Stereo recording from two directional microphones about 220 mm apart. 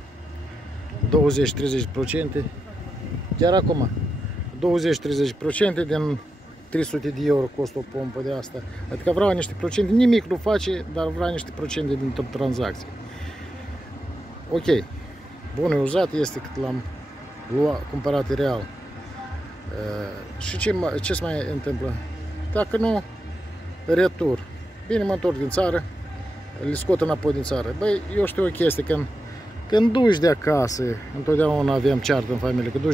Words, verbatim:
douăzeci treizeci la sută, chiar acum, douăzeci treizeci la sută din trei sute de euro costă o pompă de asta. Adică vreau niște procente, nimic nu face, dar vreau niște procente din tot tranzacții. Ok, bunul uzat este cât l-am cumpărat real. Uh, și ce, ce se mai întâmplă? Dacă nu, retur. Bine, mă întorc din țară, le scot înapoi din țară. Băi, eu știu o chestie, când, când duci de acasă, întotdeauna avem ceartă în familie, că duci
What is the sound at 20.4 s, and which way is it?
Speech, 5° left (ahead or behind).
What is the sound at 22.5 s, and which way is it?
Speech, 5° left (ahead or behind).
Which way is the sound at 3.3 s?
20° right (ahead or behind).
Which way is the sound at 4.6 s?
Centre (ahead or behind).